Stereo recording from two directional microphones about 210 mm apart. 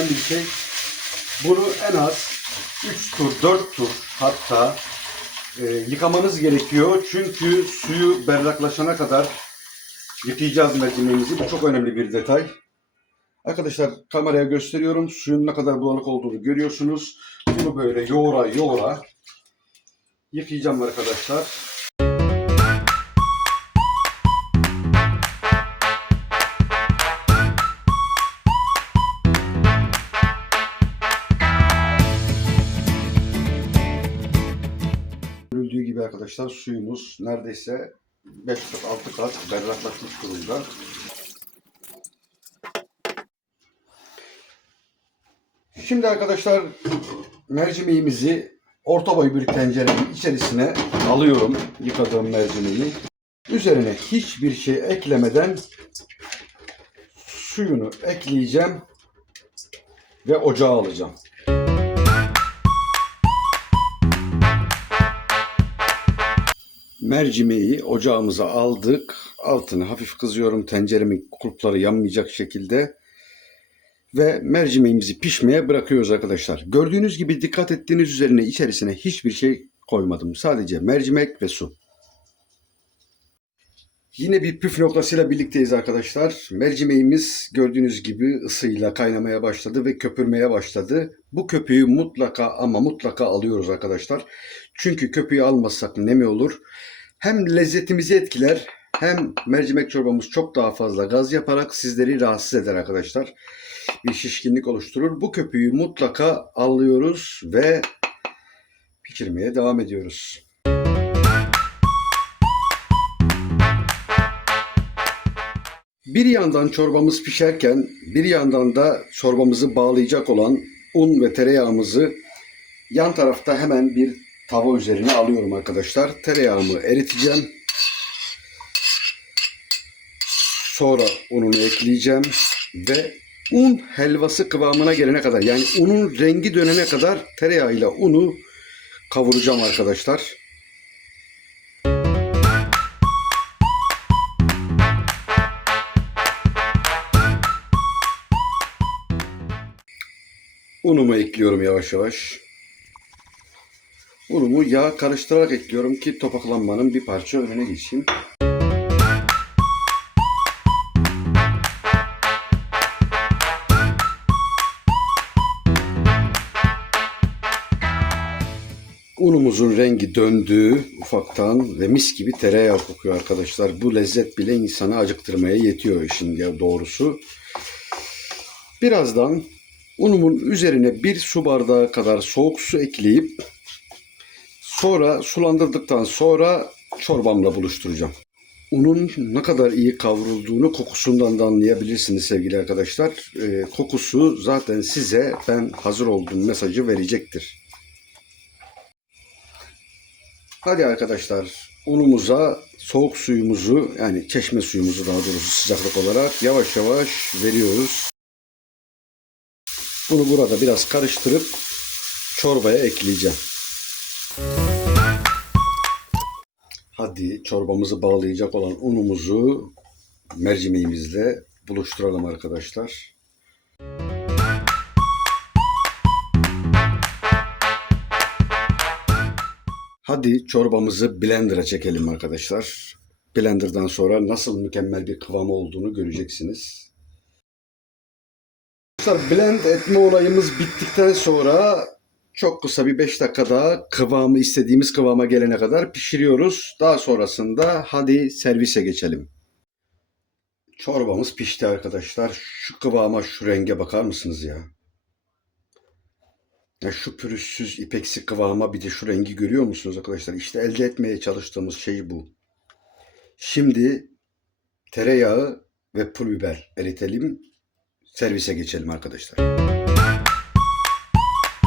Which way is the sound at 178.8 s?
40° left (ahead or behind).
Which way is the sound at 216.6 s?
55° left (ahead or behind).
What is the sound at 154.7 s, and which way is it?
Speech, 45° left (ahead or behind).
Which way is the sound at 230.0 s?
50° left (ahead or behind).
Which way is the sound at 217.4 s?
55° left (ahead or behind).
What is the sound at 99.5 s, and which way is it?
Speech, 55° left (ahead or behind).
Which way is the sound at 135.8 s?
45° left (ahead or behind).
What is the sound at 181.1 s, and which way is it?
Speech, 40° left (ahead or behind).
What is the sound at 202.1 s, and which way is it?
Speech, 45° left (ahead or behind).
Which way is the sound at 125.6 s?
45° left (ahead or behind).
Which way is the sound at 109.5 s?
55° left (ahead or behind).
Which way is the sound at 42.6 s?
Centre (ahead or behind).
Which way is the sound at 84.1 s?
60° left (ahead or behind).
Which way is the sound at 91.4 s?
55° left (ahead or behind).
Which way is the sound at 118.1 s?
45° left (ahead or behind).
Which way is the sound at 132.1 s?
55° left (ahead or behind).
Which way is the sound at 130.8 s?
90° left.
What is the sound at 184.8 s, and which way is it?
Speech, 35° left (ahead or behind).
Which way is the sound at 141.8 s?
Centre (ahead or behind).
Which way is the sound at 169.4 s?
40° left (ahead or behind).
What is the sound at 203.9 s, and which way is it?
Speech, 40° left (ahead or behind).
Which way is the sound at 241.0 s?
55° left (ahead or behind).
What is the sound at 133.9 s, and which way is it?
Speech, 45° left (ahead or behind).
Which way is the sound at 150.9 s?
50° left (ahead or behind).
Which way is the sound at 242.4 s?
55° left (ahead or behind).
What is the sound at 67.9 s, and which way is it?
Speech, 30° left (ahead or behind).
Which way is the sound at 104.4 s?
55° left (ahead or behind).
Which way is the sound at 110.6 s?
Centre (ahead or behind).